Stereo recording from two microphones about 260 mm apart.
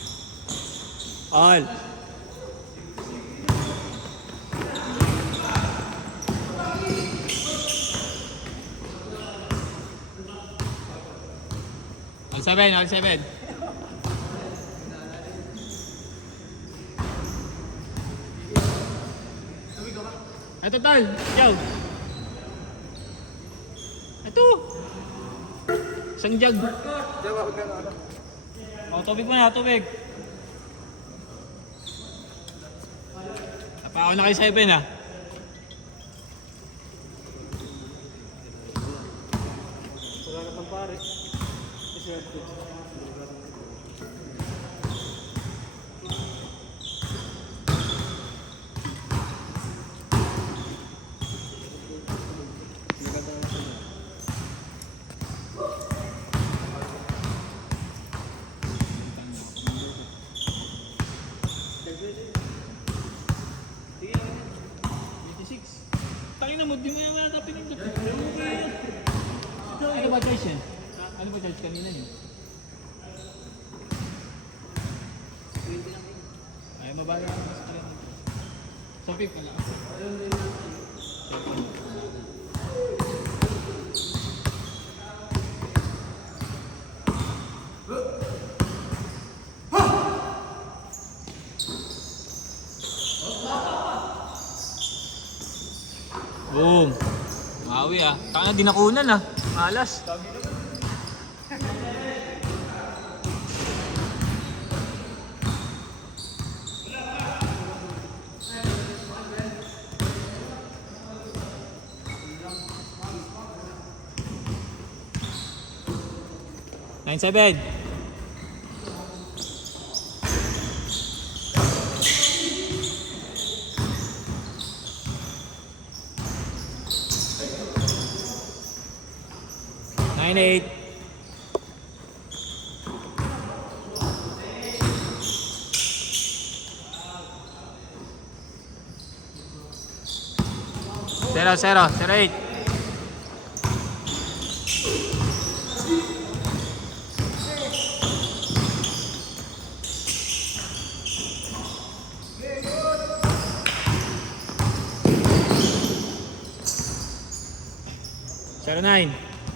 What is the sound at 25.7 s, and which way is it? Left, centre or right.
Music, centre.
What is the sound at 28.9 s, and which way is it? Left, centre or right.
A man's voice, left.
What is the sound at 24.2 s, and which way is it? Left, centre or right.
A man's voice, left.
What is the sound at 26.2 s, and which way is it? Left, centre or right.
A man's voice, left.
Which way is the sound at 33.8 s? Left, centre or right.
Left.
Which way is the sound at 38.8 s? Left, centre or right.
Centre.